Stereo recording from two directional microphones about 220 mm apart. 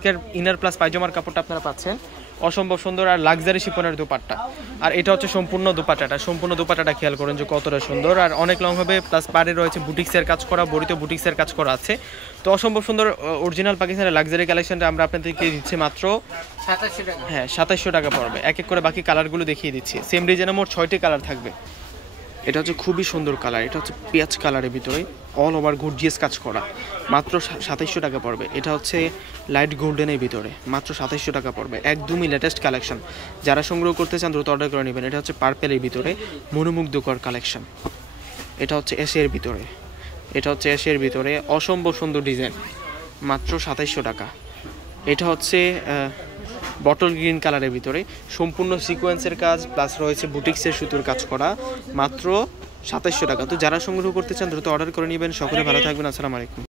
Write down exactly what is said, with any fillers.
Inner plus পায়জামার কাপড়টা আপনারা পাচ্ছেন অসম্ভব সুন্দর আর লাক্সারি শিফনের দুপাট্টা। আর এটা হচ্ছে সম্পূর্ণ দুপাট্টাটা, সম্পূর্ণ দুপাট্টাটা খেয়াল করেন যে কতটা সুন্দর আর অনেক লং হবে, প্লাস পাড়ে রয়েছে বুটিক্সের কাজ করা, বড়িতে বুটিক্সের কাজ করা আছে। তো অসম্ভব সুন্দর অরিজিনাল পাকিস্তানের লাক্সারি কালেকশনটা আমরা আপনাদেরকে দিচ্ছি মাত্র সাতাশশো টাকা। হ্যাঁ সাতাশশো টাকা পড়বে। এক এক করে বাকি কালারগুলো দেখিয়ে দিচ্ছি। সেম ডিজাইনে মোট ছয়টি কালার থাকবে। এটা হচ্ছে খুবই সুন্দর কালার, এটা হচ্ছে পেঁয়াজ কালারের ভিতরে অল ওভার গর্জিয়াস কাজ করা, মাত্র সাতাশশো টাকা পড়বে। এটা হচ্ছে লাইট গোল্ডেনের ভিতরে, মাত্র সাতাশশো টাকা পড়বে। একদমই লেটেস্ট কালেকশন, যারা সংগ্রহ করতে চান দ্রুত অর্ডার করে নেবেন। এটা হচ্ছে পার্পেলের ভিতরে মনোমুগ্ধকর কালেকশন। এটা হচ্ছে এশিয়ার ভিতরে, এটা হচ্ছে এশিয়ার ভিতরে অসম্ভব সুন্দর ডিজাইন, মাত্র সাতাশশো টাকা। এটা হচ্ছে বটল গ্রিন কালারের ভিতরে সম্পূর্ণ সিকোয়েন্সের কাজ প্লাস রয়েছে বুটিক্সের সুতোর কাজ করা, মাত্র সাতাশশো টাকা। তো যারা সংগ্রহ করতে চান দ্রুত অর্ডার করে নেবেন। সকলে ভালো থাকবেন। আসসালামু আলাইকুম।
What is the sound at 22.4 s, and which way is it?
Speech, 5° left (ahead or behind).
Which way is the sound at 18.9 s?
5° left (ahead or behind).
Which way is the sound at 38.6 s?
Centre (ahead or behind).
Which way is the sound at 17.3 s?
5° left (ahead or behind).